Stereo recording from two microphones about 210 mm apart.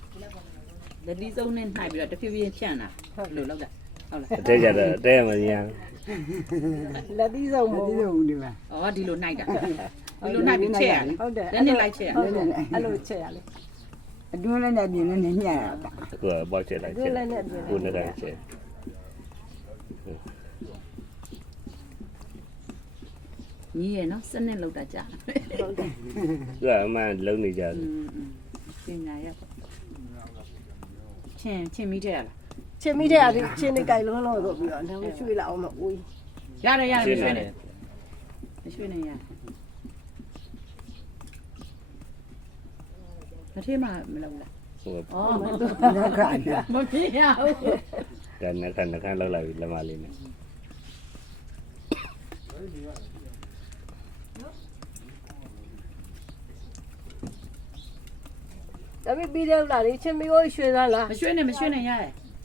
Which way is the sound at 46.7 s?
45° right (ahead or behind).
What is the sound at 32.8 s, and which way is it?
A woman's voice, centre (ahead or behind).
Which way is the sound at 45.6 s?
15° right (ahead or behind).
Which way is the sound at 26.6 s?
35° right (ahead or behind).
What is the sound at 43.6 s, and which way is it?
Speech, 45° right (ahead or behind).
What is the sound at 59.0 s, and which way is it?
Speech, 10° right (ahead or behind).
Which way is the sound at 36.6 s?
45° right (ahead or behind).